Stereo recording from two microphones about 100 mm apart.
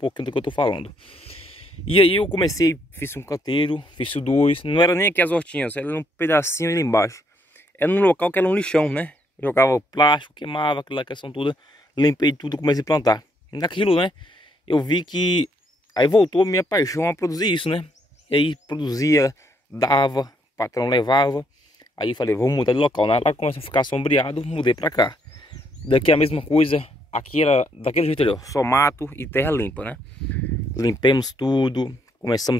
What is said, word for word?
pouquinho do que eu tô falando. E aí eu comecei, fiz um canteiro, fiz dois. Não era nem aqui as hortinhas, era um pedacinho ali embaixo. Era num local que era um lixão, né? Jogava plástico, queimava, aquela questão toda. Limpei tudo, comecei a plantar. E naquilo, né? Eu vi que... Aí voltou a minha paixão a produzir isso, né? E aí produzia, dava, o patrão levava. Aí falei, vamos mudar de local. Na hora que começa a ficar sombreado, mudei pra cá. Daqui a mesma coisa, aqui era daquele jeito ali, ó. Só mato e terra limpa, né? Limpemos tudo, começamos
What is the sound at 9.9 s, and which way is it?
Speech, 50° left (ahead or behind).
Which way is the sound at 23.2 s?
85° left.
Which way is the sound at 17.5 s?
65° left (ahead or behind).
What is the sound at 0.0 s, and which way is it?
Speech, 50° left (ahead or behind).